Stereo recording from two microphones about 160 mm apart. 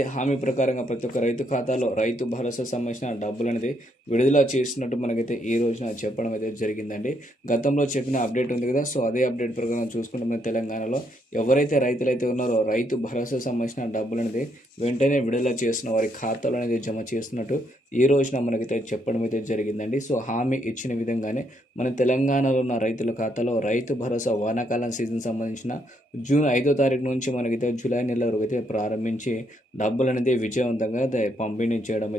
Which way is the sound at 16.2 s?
55° left (ahead or behind).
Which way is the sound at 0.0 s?
50° left (ahead or behind).